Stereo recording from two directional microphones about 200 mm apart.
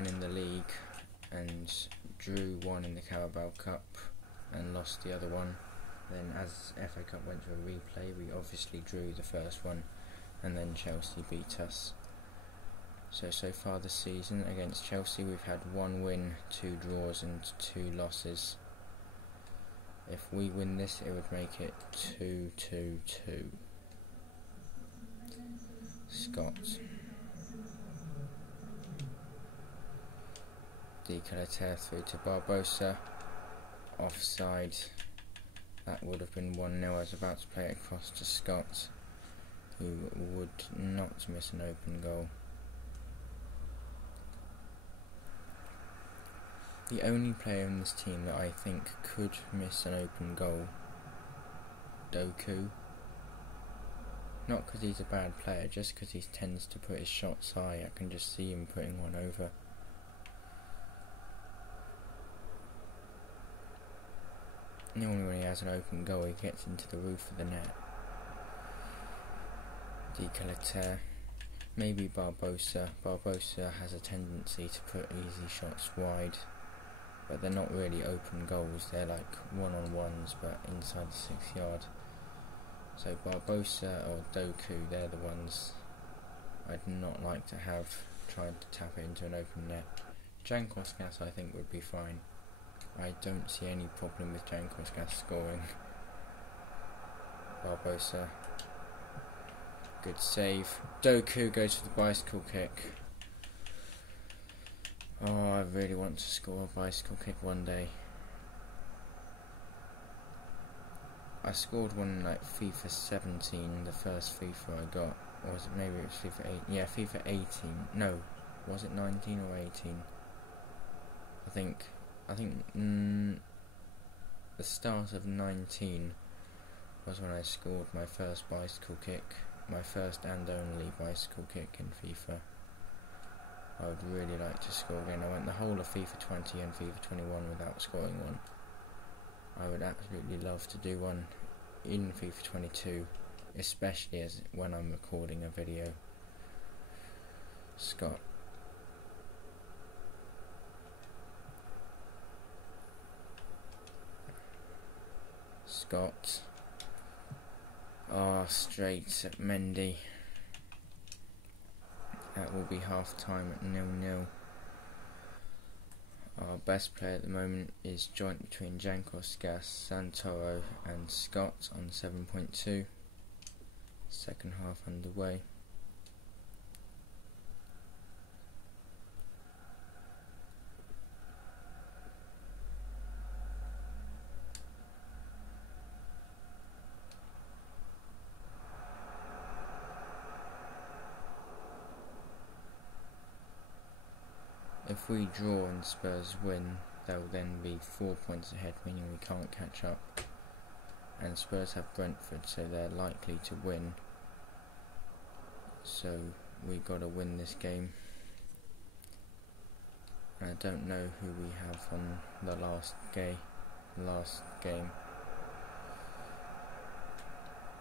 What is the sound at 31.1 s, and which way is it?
Speech, 50° left (ahead or behind).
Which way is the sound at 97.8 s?
50° left (ahead or behind).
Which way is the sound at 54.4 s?
50° left (ahead or behind).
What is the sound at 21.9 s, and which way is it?
Speech, 50° left (ahead or behind).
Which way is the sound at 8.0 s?
55° left (ahead or behind).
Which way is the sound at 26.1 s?
50° left (ahead or behind).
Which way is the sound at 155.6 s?
50° left (ahead or behind).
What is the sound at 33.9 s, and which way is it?
Speech, 50° left (ahead or behind).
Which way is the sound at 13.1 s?
55° left (ahead or behind).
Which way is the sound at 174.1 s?
50° left (ahead or behind).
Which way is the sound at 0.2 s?
50° left (ahead or behind).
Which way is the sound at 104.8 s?
50° left (ahead or behind).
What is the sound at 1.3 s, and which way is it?
Speech, 50° left (ahead or behind).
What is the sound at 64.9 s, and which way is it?
Speech, 50° left (ahead or behind).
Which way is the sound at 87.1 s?
50° left (ahead or behind).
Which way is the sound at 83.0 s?
50° left (ahead or behind).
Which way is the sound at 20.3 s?
50° left (ahead or behind).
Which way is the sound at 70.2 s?
50° left (ahead or behind).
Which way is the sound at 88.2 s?
50° left (ahead or behind).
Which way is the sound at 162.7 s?
50° left (ahead or behind).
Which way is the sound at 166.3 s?
50° left (ahead or behind).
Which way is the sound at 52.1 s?
50° left (ahead or behind).